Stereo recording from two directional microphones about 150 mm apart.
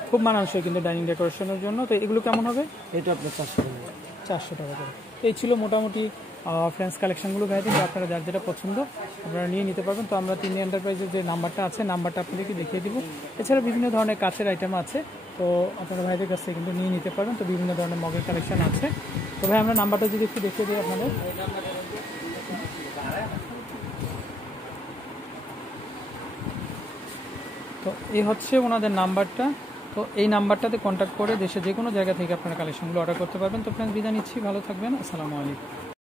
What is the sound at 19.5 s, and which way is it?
Speech, 15° left (ahead or behind).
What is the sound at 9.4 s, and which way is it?
Speech, 15° left (ahead or behind).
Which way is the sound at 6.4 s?
15° left (ahead or behind).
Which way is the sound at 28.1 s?
10° left (ahead or behind).